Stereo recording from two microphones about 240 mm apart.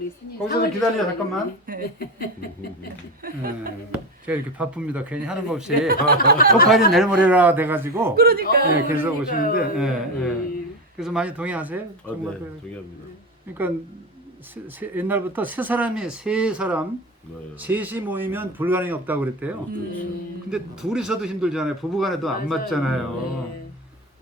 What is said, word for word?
거기서 기다려 잠깐만. 네. 제가 이렇게 바쁩니다. 괜히 하는 거 없이 토파이는 내일 모레라 돼가지고. 그러니까. 네, 그래서 오시는데. 네, 네. 그래서 많이 동의하세요? 아, 네, 그, 동의합니다. 그러니까 세, 세, 옛날부터 세 사람이 세 사람 네. 셋이 모이면 불가능이 없다고 그랬대요. 음. 근데 둘이서도 힘들잖아요. 부부간에도 안 맞잖아요. 네.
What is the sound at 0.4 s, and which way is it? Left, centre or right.
A man's voice, left.